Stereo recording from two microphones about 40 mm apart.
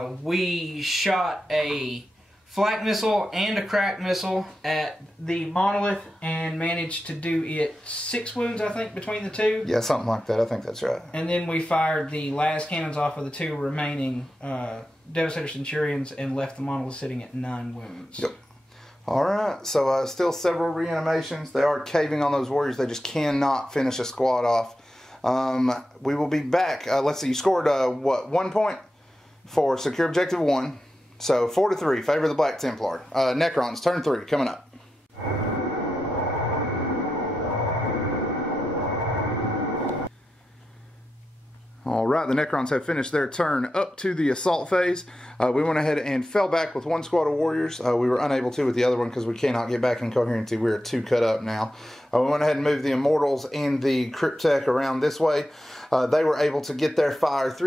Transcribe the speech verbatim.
We shot a flak missile and a crack missile at the monolith and managed to do it six wounds, I think, between the two. Yeah, something like that. I think that's right. And then we fired the last cannons off of the two remaining uh, Devastator Centurions and left the monolith sitting at nine wounds. Yep. All right. So uh, still several reanimations. They are caving on those warriors. They just cannot finish a squad off. Um, we will be back. Uh, let's see. You scored, uh, what, one point for secure objective one. So, four to three, favor the Black Templar. Uh, Necrons, turn three, coming up. All right, the Necrons have finished their turn up to the assault phase. Uh, we went ahead and fell back with one squad of warriors. Uh, we were unable to with the other one because we cannot get back in coherency. We are too cut up now. Uh, we went ahead and moved the Immortals and the Cryptek around this way. Uh, they were able to get their fire through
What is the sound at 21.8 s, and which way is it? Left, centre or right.
Speech, centre.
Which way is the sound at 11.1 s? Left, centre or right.
Left.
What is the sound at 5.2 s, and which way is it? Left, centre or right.
Speech, centre.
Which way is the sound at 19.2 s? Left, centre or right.
Centre.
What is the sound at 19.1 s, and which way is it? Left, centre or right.
Speech, centre.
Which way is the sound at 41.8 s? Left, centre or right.
Centre.